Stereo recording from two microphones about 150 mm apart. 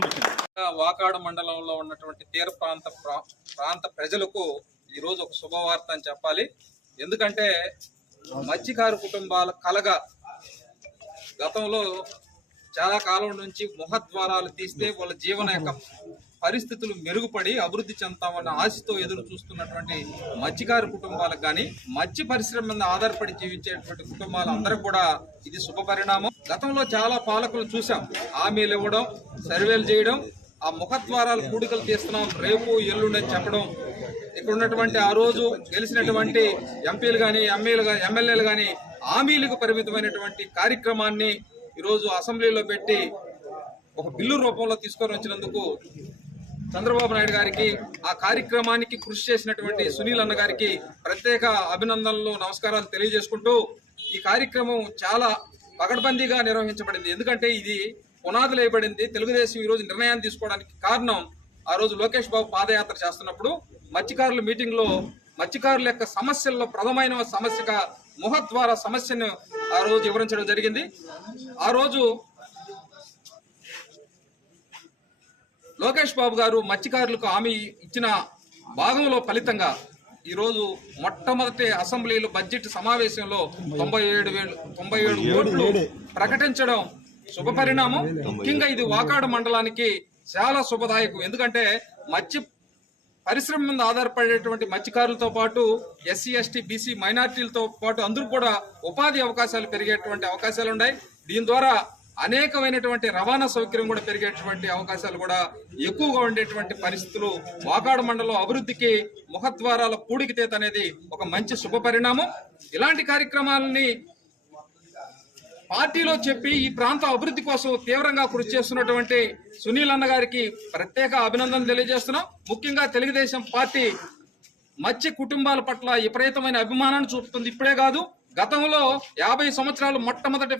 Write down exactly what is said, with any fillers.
వాకాడు మండలంలో ఉన్నటువంటి తీర ప్రాంత ప్రాంత ప్రజలకు ఈరోజు ఒక శుభవార్త అని చెప్పాలి. ఎందుకంటే మత్స్యకారు కుటుంబాల కలగా గతంలో చాలా కాలం నుంచి ముఖద్వారాలు తీస్తే వాళ్ళ జీవన యొక్క పరిస్థితులు మెరుగుపడి అభివృద్ధి చెందుతామన్న ఆశతో ఎదురు చూస్తున్నటువంటి మత్స్యకారు కుటుంబాలకు కానీ మత్స్య పరిశ్రమ మీద ఆధారపడి జీవించేటువంటి కుటుంబాలందరికీ కూడా ఇది శుభ పరిణామం. గతంలో చాలా పాలకులు చూసాం, హామీలు ఇవ్వడం, సర్వేలు చేయడం, ఆ ముఖద్వారాలు కూడికలు తీస్తున్నాం రేపు ఎల్లుండి చెప్పడం. ఇక్కడ ఉన్నటువంటి ఆ రోజు గెలిచినటువంటి ఎంపీలు కానీ ఎమ్మెల్యేలు కానీ ఎమ్మెల్యేలు కానీ హామీలకు పరిమితమైనటువంటి కార్యక్రమాన్ని ఈరోజు అసెంబ్లీలో పెట్టి ఒక బిల్లు రూపంలో తీసుకొని వచ్చినందుకు చంద్రబాబు నాయుడు గారికి, ఆ కార్యక్రమానికి కృషి చేసినటువంటి సునీల్ అన్న గారికి ప్రత్యేక అభినందనలు, నమస్కారాలు తెలియజేసుకుంటూ ఈ కార్యక్రమం చాలా పకడ్బందీగా నిర్వహించబడింది. ఎందుకంటే ఇది పునాదులు వేయబడింది. తెలుగుదేశం ఈ రోజు నిర్ణయాన్ని తీసుకోవడానికి కారణం, ఆ రోజు లోకేష్ బాబు పాదయాత్ర చేస్తున్నప్పుడు మత్స్యకారుల మీటింగ్ లో మత్స్యకారుల యొక్క సమస్యల్లో ప్రథమైన సమస్యగా ముఖద్వార సమస్యను ఆ రోజు వివరించడం జరిగింది. ఆ రోజు లోకేష్ బాబు గారు మత్స్యకారులకు హామీ ఇచ్చిన భాగంలో ఫలితంగా ఈరోజు మొట్టమొదటి అసెంబ్లీలో బడ్జెట్ సమావేశంలో తొంభై ఏడు వేలు తొంభై ఏడు కోట్లు ప్రకటించడం శుభ పరిణామం. ముఖ్యంగా ఇది వాకాడు మండలానికి చాలా శుభదాయకం. ఎందుకంటే మత్స్య పరిశ్రమ మీద ఆధారపడేటువంటి మత్స్యకారులతో పాటు ఎస్సీ ఎస్టీ బీసీ మైనార్టీలతో పాటు అందరూ కూడా ఉపాధి అవకాశాలు పెరిగేటువంటి అవకాశాలు ఉన్నాయి. దీని ద్వారా అనేకమైనటువంటి రవాణా సౌకర్యం కూడా పెరిగేటువంటి అవకాశాలు కూడా ఎక్కువగా ఉండేటువంటి పరిస్థితులు వాకాడు మండలం అభివృద్ధికి ముఖద్వారాల పూడికితేత అనేది ఒక మంచి శుభ పరిణామం. ఇలాంటి కార్యక్రమాలని పార్టీలో చెప్పి ఈ ప్రాంత అభివృద్ధి కోసం తీవ్రంగా కృషి చేస్తున్నటువంటి సునీల్ అన్న గారికి ప్రత్యేక అభినందనలు తెలియజేస్తున్నాం. ముఖ్యంగా తెలుగుదేశం పార్టీ మత్స్య కుటుంబాల పట్ల విపరీతమైన అభిమానాన్ని చూపుతుంది. ఇప్పుడే కాదు, గతంలో యాభై సంవత్సరాలు మొట్టమొదటి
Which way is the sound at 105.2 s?
Centre (ahead or behind).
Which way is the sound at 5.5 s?
5° right (ahead or behind).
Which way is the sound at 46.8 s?
5° right (ahead or behind).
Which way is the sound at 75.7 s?
10° right (ahead or behind).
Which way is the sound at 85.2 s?
55° left (ahead or behind).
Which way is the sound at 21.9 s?
10° right (ahead or behind).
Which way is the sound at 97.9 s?
10° right (ahead or behind).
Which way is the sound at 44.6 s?
15° right (ahead or behind).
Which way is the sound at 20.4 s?
10° right (ahead or behind).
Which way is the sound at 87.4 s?
5° right (ahead or behind).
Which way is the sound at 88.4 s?
10° right (ahead or behind).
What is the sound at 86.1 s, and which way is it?
A man's voice, 10° right (ahead or behind).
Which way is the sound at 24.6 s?
10° right (ahead or behind).